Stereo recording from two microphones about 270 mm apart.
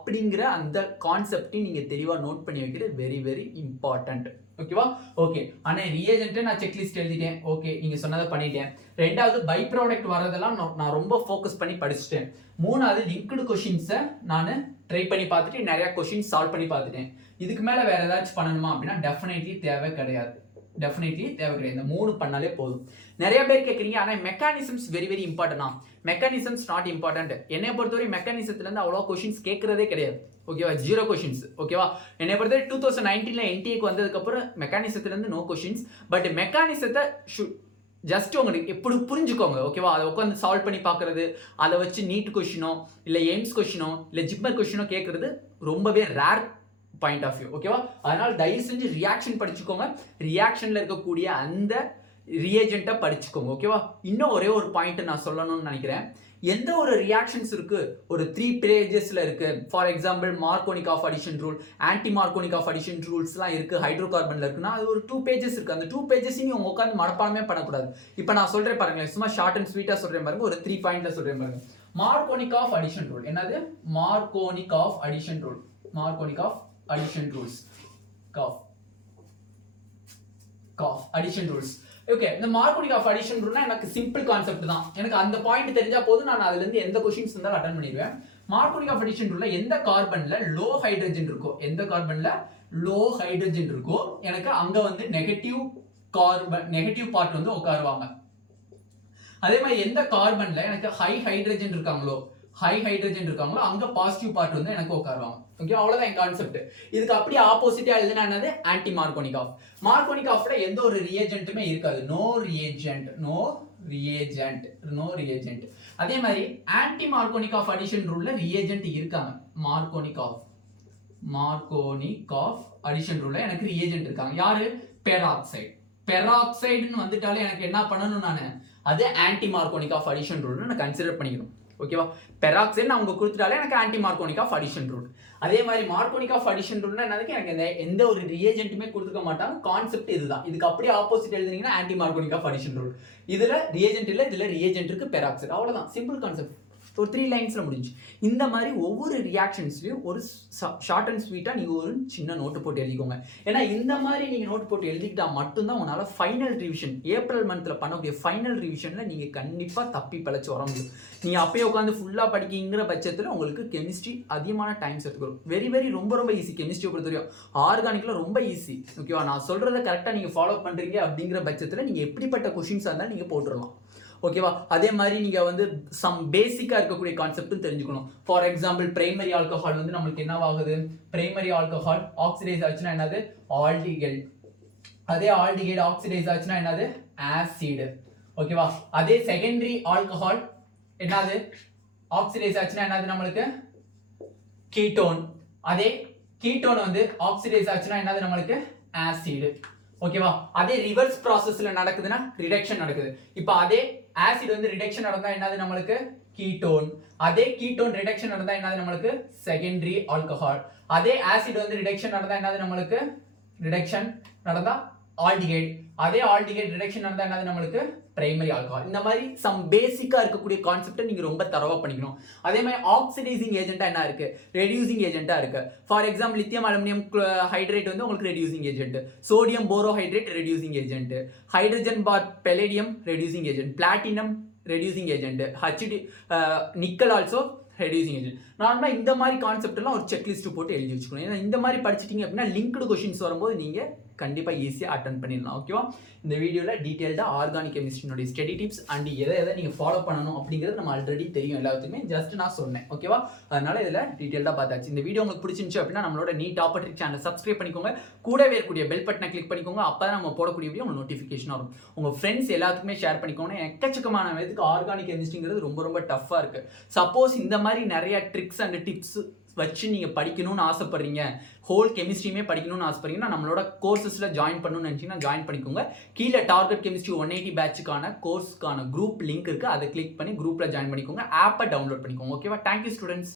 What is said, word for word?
அப்படிங்கிற அந்த கான்செப்டையும் நீங்கள் தெளிவாக நோட் பண்ணி வைக்கிறது வெரி வெரி இம்பார்ட்டன்ட். ஓகேவா? ஓகே. ஆனால் ரியேஜென்ட்டை நான் செக்லிஸ்ட் எழுதிட்டேன். ஓகே, நீங்கள் சொன்னதை பண்ணிட்டேன். ரெண்டாவது பை ப்ராடக்ட் வரதெல்லாம் நான் ரொம்ப ஃபோக்கஸ் பண்ணி படிச்சுட்டேன். மூணாவது லிங்க்டு கொஷின்ஸை நான் ட்ரை பண்ணி பார்த்துட்டு நிறையா கொஷின்ஸ் சால்வ் பண்ணி பார்த்துட்டேன். இதுக்கு மேலே வேறு ஏதாச்சும் பண்ணணுமா அப்படின்னா டெஃபினெட்லி தேவை கிடையாது. டெஃபினெட்லி தேவை கிடையாது. இந்த மூணு பண்ணாலே போதும். நிறைய பேர் கேட்குறீங்க, ஆனால் mechanisms very very இம்பார்ட்டன்டா? Mechanisms not important. என்னை பொறுத்தவரை மெக்கானிசத்துலேருந்து அவ்வளோ கொஷின்ஸ் கேட்கறதே கிடையாது. ஓகேவா? Zero questions. ஓகேவா? என்னை பொறுத்தவரை டூ தௌசண்ட் நைன்டீன்ல என்டிஏக்கு வந்ததுக்கப்புறம் மெக்கானிசத்துலேருந்து நோ கொஷின்ஸ். பட் மெக்கானிசத்தை ஷு ஜஸ்ட் உங்களுக்கு எப்படி புரிஞ்சுக்கோங்க. ஓகேவா? அதை உட்காந்து சால்வ் பண்ணி பார்க்குறது, அதை வச்சு நீட் கொஷினோ இல்லை எய்ம்ஸ் கொஷினோ இல்லை ஜிப்மர் கொஷினோ கேட்குறது ரொம்பவே ரேர் பாயிண்ட் ஆஃப் வியூ. ஓகேவா? அதனால் தயவு செஞ்சு ரியாக்ஷன் படிச்சுக்கோங்க. ரியாக்ஷனில் இருக்கக்கூடிய அந்த ரியேஜென்ட்டை படிச்சுக்கோங்க. ஓகேவா? இன்னும் ஒரே ஒரு பாயிண்ட் நான் சொல்லணும்னு நினைக்கிறேன். எந்த ஒரு ரியாக்ஷன்ஸ் இருக்கு, ஒரு த்ரீ பேஜஸ்ல இருக்கு. For example மார்கோனிக் of addition rule, anti மார்கோனிக் of addition ரூல்ஸ்லாம் இருக்கு, ஹைட்ரோ கார்பன்ல இருக்குன்னா அது ஒரு டூ பேஜஸ் இருக்கு. அந்த டூ பேஜஸையும் நீங்க உட்காந்து மனப்பாடமே பண்ணக்கூடாது. இப்போ நான் சொல்றேன் பாருங்களேன், சும்மா ஷார்ட் அண்ட் ஸ்வீட்டா சொல்றேன் பாருங்க. ஒரு த்ரீ பாயிண்ட்ல சொல்றேன் பாருங்க. மார்கோனிக் ஆஃப் அடிஷன் ரூல் என்னது? மார்கோனிக் of addition rule. மார்கோனிக் of addition rules. Cough. Cough. Addition rules. Okay, இந்த மார்கோனிக் ஆஃப் அடிஷன் ரூல்னா எனக்கு சிம்பிள் கான்செப்ட் தான். எனக்கு அந்த பாயிண்ட் தெரிஞ்சா போதும், நான் அதுல இருந்து எந்த क्वेश्चंस இருந்தாலும் அட்டெண்ட் பண்ணிடுவேன். மார்கோனிக் ஆஃப் அடிஷன் ரூல்ல எந்த கார்பன்ல லோ ஹைட்ரஜன் இருக்கோ, எந்த கார்பன்ல லோ ஹைட்ரஜன் இருக்கோ எனக்கு அங்க வந்து நெகட்டிவ் கார்பன் நெகட்டிவ் பார்ட் வந்து உட்காருவாங்க. அதே மாதிரி எந்த கார்பன்ல எனக்கு ஹை ஹைட்ரஜன் இருக்காங்களோ ஹை ஹைட்ரஜன் இருக்காங்களோ அங்க பாசிட்டிவ் பார்ட் வந்து எனக்கு உட்காருவாங்க. ஓகே, அவ்வளவுதான் என் கான்செப்ட். இதுக்கு அப்படியே ஆப்போசிட்டா எழுதுனா என்னது? Anti மார்கோனிக் of. மார்கோனிக் ஆஃப்ல எந்த ஒரு ரியேஜென்ட்டுமே இருக்காது. No reagent, no reagent, no reagent. அதே மாதிரி ஆன்டி மார்கோனிக் ஆஃப் அடிஷன் ரூல்ல ரியேஜென்ட் இருக்காங்க. மார்கோனிக் ஆஃப் மார்கோனிக் ஆஃப் அடிஷன் ரூல்ல எனக்கு ரியேஜென்ட் இருக்காங்க. யாரு? பெராக்சைடு. பெராக்சைடுன்னு வந்துட்டாலே எனக்கு என்ன பண்ணணும்? நான் அது ஆன்டி மார்கோனிக் ஆஃப் அடிஷன் ரூல்னு நான் கன்சிடர் பண்ணிக்கணும். ஓகேவா? பெராக்சைடு நான் உங்களுக்கு கொடுத்துட்டாலே எனக்கு ஆன்டி மார்கோனிக் ஆஃப் அடிஷன் ரூல். அதே மாதிரி மார்கோனிக் ஆஃப் அடிஷன் ரூல்னா என்னதுக்கு? எனக்கு இந்த எந்த ஒரு ரியேஜென்ட்டுமே கொடுத்துக்க மாட்டாங்க. கான்செப்ட் இதுதான். இதுக்கு அப்படியே opposite எழுதுனீங்கன்னா anti மார்கோனிக் of addition rule. இதுல ரியேஜென்ட் இல்லை, இதுல ரியேஜென்ட் இருக்கு, பெராக்சைடு. அவ்வளவுதான், சிம்பிள் கான்செப்ட். ஒரு த்ரீ லைன்ஸ்ல முடிஞ்சு. இந்த மாதிரி ஒவ்வொரு ரியாக்ஷன்ஸ்லயும் ஒரு ஷார்ட் அண்ட் ஸ்வீட்டா நீங்க ஒரு சின்ன நோட்டு போட்டு எழுதிக்கோங்க. ஏன்னா இந்த மாதிரி நீங்க நோட் போட்டு எழுதிக்கிட்டா மட்டும்தான் உங்களால ஃபைனல் ரிவிஷன், ஏப்ரல் மந்த்ல பண்ணக்கூடிய ஃபைனல் ரிவிஷன்ல நீங்க கண்டிப்பா தப்பி பழச்சு வர முடியும். நீங்க அப்பயே உட்காந்து ஃபுல்லா படிக்கிங்கிற பட்சத்துல உங்களுக்கு கெமிஸ்ட்ரி அதிகமான டைம்ஸ் எடுத்துக்கிறோம். வெரி வெரி ரொம்ப ரொம்ப ஈஸி கெமிஸ்ட்ரியை பொறுத்த வரையும். ஆர்கானிக்ல ரொம்ப ஈஸி. ஓகேவா? நான் சொல்றதை கரெக்டா நீங்க ஃபாலோ பண்றீங்க அப்படிங்கிற பட்சத்துல நீங்க எப்படிப்பட்ட கொஸ்டின்ஸா இருந்தாலும் நீங்க போட்டுடலாம். ஓகேவா? அதே மாதிரி நீங்க வந்து சம் பேசிக்கா இருக்கக்கூடிய கான்செப்டும் தெரிஞ்சுக்கணும். ஃபார் எக்ஸாம்பிள் பிரைமரி ஆல்கஹால் வந்து நம்மளுக்கு என்னவாகுது? பிரைமரி ஆல்கஹால் ஆக்சிடைஸ் ஆச்சுன்னா என்னது? ஆல்டிகைட். அதே ஆல்டிகைட் ஆக்சிடைஸ் ஆச்சுன்னா என்னது? ஆசிட். ஓகேவா? அதே செகண்டரி ஆல்கஹால் என்னது? ஆக்சிடைஸ் ஆச்சுன்னா என்னது? நம்மளுக்கு கீட்டோன். அதே கீட்டோன் வந்து ஆக்சிடைஸ் ஆச்சுன்னா என்னது? நம்மளுக்கு ஆசிட். ஓகேவா? அதே ரிவர்ஸ் ப்ராசஸ்ல நடக்குதுன்னா ரிடக்ஷன் நடக்குது. இப்போ அதே ஆசிட் வந்து ரிடக்ஷன் நடந்தா என்னது? நம்மளுக்கு கீட்டோன். அதே கீட்டோன் ரிடக்ஷன் நடந்தா என்னது? நம்மளுக்கு செகண்டரி ஆல்கஹால். அதே ஆசிட் வந்து ரிடக்ஷன் நடந்தா என்னது? நம்மளுக்கு ரிடக்ஷன் நடந்தா ஆல்டிகைட். அதே ஆல்டிகைட் ரிடக்ஷன் நடந்தா என்னது? நம்மளுக்கு பிரைமரி ஆல்கஹால். இந்த மாதிரி சம் பேசிக்கா இருக்கக்கூடிய கான்செப்டை நீங்க ரொம்ப தரவா பண்ணிக்கணும். அதே மாதிரி ஆக்சிடைசிங் ஏஜென்ட்டா என்ன இருக்கு? ரெடியூசிங் ஏஜென்ட்டா இருக்கு. For example lithium aluminium hydrate வந்து உங்களுக்கு reducing agent, sodium borohydride reducing agent, hydrogen பார் palladium reducing agent, platinum reducing agent, HD nickel also reducing agent. நார்மலா இந்த மாதிரி கான்செப்ட் எல்லாம் ஒரு செக்லிஸ்ட் போட்டு எழுதி வச்சுக்கணும். ஏன்னா இந்த மாதிரி படிச்சிட்டீங்க அப்படின்னா லிங்க்டு கொஸ்டின்ஸ் வரும்போது நீங்க கண்டிப்பா ஈஸியா அட்டெண்ட் பண்ணிடலாம். ஓகேவா? இந்த வீடியோல டீடைல்டா ஆர்கானிக் கெமிஸ்ட்ரியோட ஸ்டடி டிப்ஸ் அண்ட் எதை எதை நீங்க ஃபாலோ பண்ணணும் அப்படிங்கிறது நம்ம ஆல்ரெடி தெரியும் எல்லாத்துக்குமே. ஜஸ்ட் நான் சொன்னேன். ஓகேவா? அதனால இதுல டீடைல்டா பார்த்தாச்சு. இந்த வீடியோ உங்களுக்கு பிடிச்சிருந்துச்சு அப்படின்னா நம்மளோட நீட் ஆப்பர்ட்ரிக் சேனல் சப்ஸ்கிரைப் பண்ணிக்கோங்க. கூடவே இருக்கக்கூடிய பெல் பட்டனை கிளிக் பண்ணிக்கோங்க. அப்பதான் நம்ம போடக்கூடிய வீடியோ உங்களுக்கு நோட்டிஃபிகேஷன் வரும். உங்க ஃப்ரெண்ட்ஸ் எல்லாத்துக்குமே ஷேர் பண்ணிக்கோங்க. எக்கச்சக்கமான விதத்துக்கு ஆர்கானிக் கெமிஸ்ட்ரிங்கிறது ரொம்ப ரொம்ப டஃபா இருக்கு. சப்போஸ் இந்த மாதிரி நிறைய ட்ரிக்ஸ் அண்ட் டிப்ஸ் வச்சு நீங்க படிக்கணும்னு ஆசைப்படுறீங்க, ஹோல் கெமிஸ்ட்ரியுமே படிக்கணும்னு ஆசைப்படுறீங்கன்னா நம்மளோட கோர்சஸ்ல ஜாயின் பண்ணணும்னு நினைச்சீங்கன்னா ஜாயின் பண்ணிக்கோங்க. கீழே target chemistry one eighty பேட்சுக்கான கோர்ஸ்க்கான group link இருக்கு. அதை கிளிக் பண்ணி குரூப்ல ஜாயின் பண்ணிக்கோங்க. ஆப்பை டவுன்லோட் பண்ணிக்கோங்க. ஓகேவா? Thank you students.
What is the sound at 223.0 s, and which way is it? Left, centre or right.
Speech, centre.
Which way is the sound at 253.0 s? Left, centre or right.
Centre.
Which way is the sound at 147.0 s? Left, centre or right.
Centre.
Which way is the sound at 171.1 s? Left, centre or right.
Centre.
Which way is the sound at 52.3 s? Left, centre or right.
Centre.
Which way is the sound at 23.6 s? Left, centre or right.
Centre.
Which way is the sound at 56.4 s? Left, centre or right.
Centre.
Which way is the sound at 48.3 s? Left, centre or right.
Centre.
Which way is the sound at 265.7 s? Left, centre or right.
Centre.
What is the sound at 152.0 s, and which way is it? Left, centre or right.
Speech, centre.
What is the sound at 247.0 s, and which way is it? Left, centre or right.
Speech, centre.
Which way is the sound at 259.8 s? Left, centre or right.
Centre.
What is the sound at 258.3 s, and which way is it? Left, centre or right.
Speech, centre.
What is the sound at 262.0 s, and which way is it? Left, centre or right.
Speech, centre.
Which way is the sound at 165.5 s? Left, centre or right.
Centre.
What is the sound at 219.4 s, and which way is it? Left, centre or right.
Speech, centre.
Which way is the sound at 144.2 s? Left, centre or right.
Left.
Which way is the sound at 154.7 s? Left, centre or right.
Centre.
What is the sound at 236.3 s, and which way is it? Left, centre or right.
Speech, centre.